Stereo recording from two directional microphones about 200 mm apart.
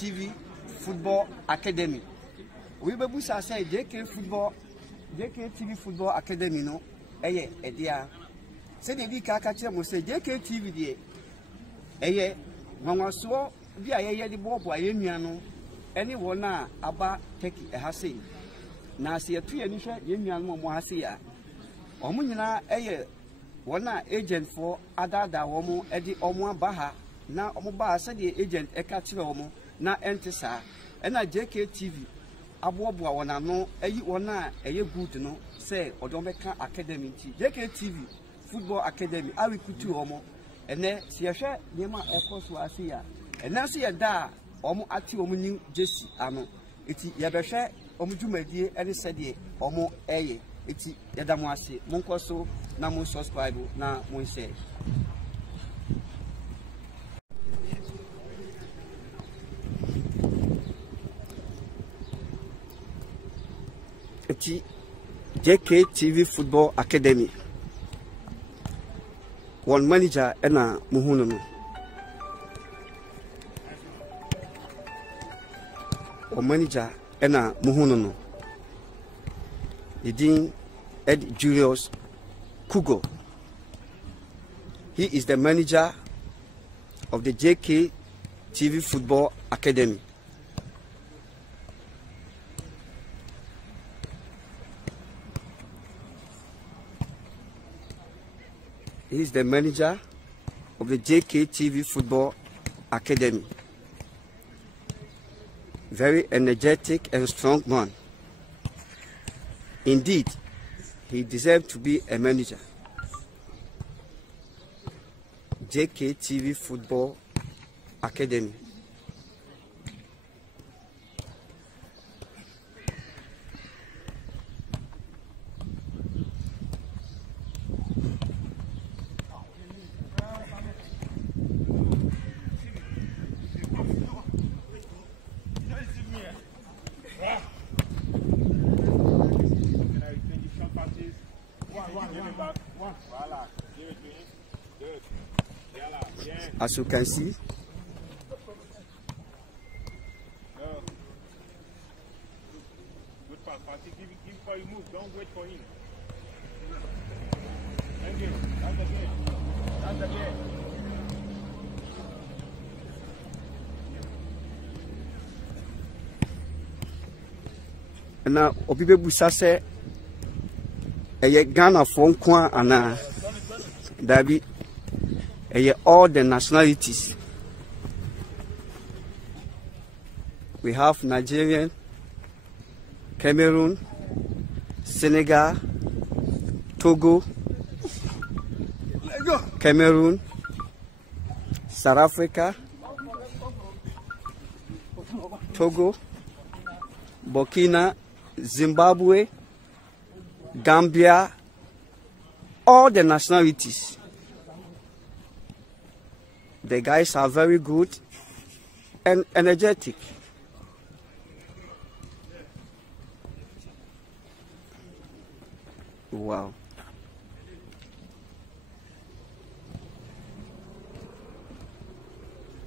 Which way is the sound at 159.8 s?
5° right (ahead or behind).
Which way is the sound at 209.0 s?
Centre (ahead or behind).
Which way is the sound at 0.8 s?
5° left (ahead or behind).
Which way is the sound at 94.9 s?
50° left (ahead or behind).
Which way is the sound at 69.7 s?
Centre (ahead or behind).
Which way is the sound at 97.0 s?
40° left (ahead or behind).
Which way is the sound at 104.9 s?
40° left (ahead or behind).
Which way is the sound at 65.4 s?
10° right (ahead or behind).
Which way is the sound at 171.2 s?
15° left (ahead or behind).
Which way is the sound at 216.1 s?
5° left (ahead or behind).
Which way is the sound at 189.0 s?
10° left (ahead or behind).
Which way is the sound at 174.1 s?
Centre (ahead or behind).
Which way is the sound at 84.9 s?
Centre (ahead or behind).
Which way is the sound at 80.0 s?
Centre (ahead or behind).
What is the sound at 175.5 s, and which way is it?
Speech, centre (ahead or behind).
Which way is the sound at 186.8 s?
Centre (ahead or behind).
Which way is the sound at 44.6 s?
5° left (ahead or behind).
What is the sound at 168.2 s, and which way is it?
A man's voice, 10° left (ahead or behind).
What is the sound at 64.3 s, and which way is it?
Vehicle, 10° right (ahead or behind).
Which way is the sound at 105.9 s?
Centre (ahead or behind).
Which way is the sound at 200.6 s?
Centre (ahead or behind).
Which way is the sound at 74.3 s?
40° left (ahead or behind).